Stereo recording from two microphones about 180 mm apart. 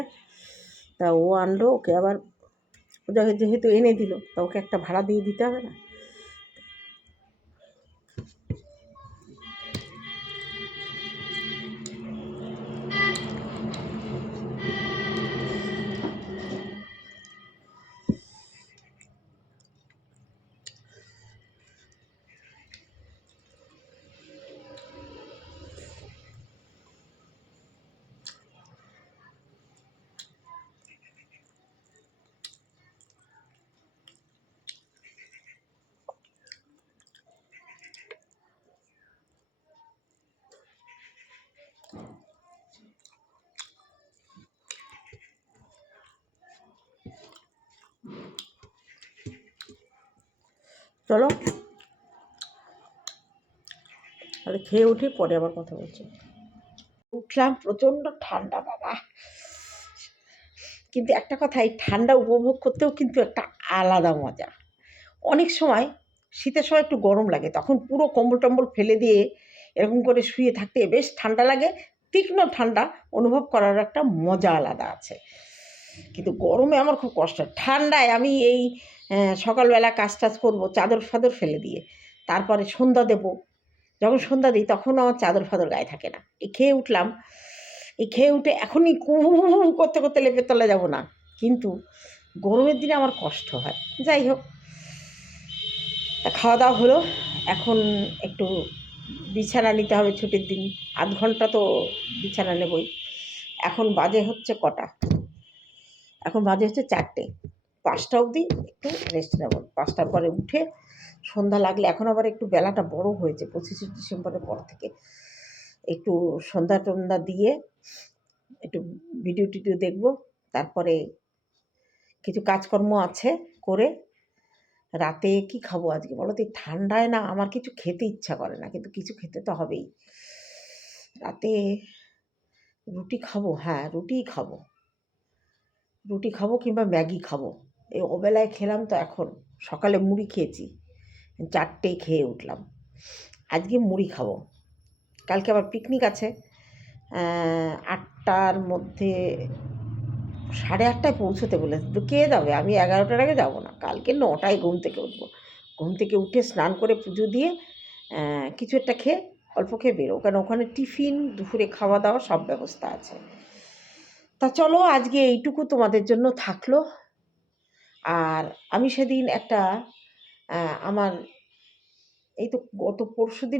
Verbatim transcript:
তা ও আনলো, ওকে আবার ওটাকে যেহেতু এনে দিল তা ওকে একটা ভাড়া দিয়ে দিতে হবে না। চলো তাহলে খেয়ে উঠি, পরে আবার কথা বলছি। উঠলাম, প্রচণ্ড ঠান্ডা বাবা, কিন্তু একটা কথা, এই ঠান্ডা উপভোগ করতেও কিন্তু একটা আলাদা মজা। অনেক সময় শীতের সময় একটু গরম লাগে, তখন পুরো কম্বল টম্বল ফেলে দিয়ে এরকম করে শুয়ে থাকতে বেশ ঠান্ডা লাগে, তীক্ষ্ণ ঠান্ডা অনুভব করার একটা মজা আলাদা আছে। কিন্তু গরমে আমার খুব কষ্ট। ঠান্ডায় আমি এই সকালবেলা কাজ টাজ করবো চাদর ফাদর ফেলে দিয়ে, তারপরে সন্ধ্যা দেব, যখন সন্ধ্যা দিই তখন আমার চাদর ফাদর গায়ে থাকে না। এই খেয়ে উঠলাম, এই খেয়ে উঠে এখনই কু করতে করতে লেপের তলায় যাব না, কিন্তু গরমের দিনে আমার কষ্ট হয়। যাই হোক, তা খাওয়া দাওয়া হলো, এখন একটু বিছানা নিতে হবে ছুটির দিন, আধ ঘন্টা তো বিছানা নেবই। এখন বাজে হচ্ছে কটা, এখন বাজে হচ্ছে চারটে, পাঁচটা অবধি একটু রেস্ট নেব, পাঁচটার পরে উঠে সন্ধ্যা লাগলে, এখন আবার একটু বেলাটা বড় হয়েছে পঁচিশে ডিসেম্বরের পর থেকে, একটু সন্ধ্যা টন্ধ্যা দিয়ে একটু ভিডিও টিডিও দেখব, তারপরে কিছু কাজকর্ম আছে করে রাতে কি খাবো আজকে বলো তো? ঠান্ডায় না আমার কিছু খেতে ইচ্ছা করে না, কিন্তু কিছু খেতে তো হবেই। রাতে রুটি খাবো, হ্যাঁ রুটিই খাবো, রুটি খাবো কিংবা ম্যাগি খাবো। এই ওবেলায় খেলাম তো, এখন সকালে মুড়ি খেয়েছি, চারটেই খেয়ে উঠলাম, আজকে মুড়ি খাবো। কালকে আবার পিকনিক আছে, আটটার মধ্যে সাড়ে আটটায় পৌঁছতে বলেছে, তো কে যাবে? আমি এগারোটার আগে যাব না, কালকে নটায় ঘুম থেকে উঠবো, ঘুম থেকে উঠে স্নান করে পুজো দিয়ে কিছু একটা খেয়ে অল্প খেয়ে বেরো, কারণ ওখানে টিফিন, দুপুরে খাওয়া দাওয়া সব ব্যবস্থা আছে। তা চলো আজকে এইটুকু তোমাদের জন্য থাকলো। আর আমি সেদিন একটা আমার এই তো গত পরশু দিন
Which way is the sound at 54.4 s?
5° right (ahead or behind).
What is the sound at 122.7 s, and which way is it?
Speech, 5° right (ahead or behind).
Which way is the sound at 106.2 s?
15° right (ahead or behind).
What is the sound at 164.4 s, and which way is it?
Speech, 5° right (ahead or behind).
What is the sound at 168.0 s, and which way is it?
Speech, 5° right (ahead or behind).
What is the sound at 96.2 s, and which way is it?
Speech, centre (ahead or behind).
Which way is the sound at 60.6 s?
10° right (ahead or behind).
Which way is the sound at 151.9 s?
5° right (ahead or behind).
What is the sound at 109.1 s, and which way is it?
Speech, centre (ahead or behind).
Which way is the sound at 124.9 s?
5° right (ahead or behind).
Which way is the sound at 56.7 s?
Centre (ahead or behind).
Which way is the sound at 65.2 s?
10° right (ahead or behind).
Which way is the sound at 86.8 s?
5° right (ahead or behind).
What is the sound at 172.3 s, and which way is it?
Speech, 5° right (ahead or behind).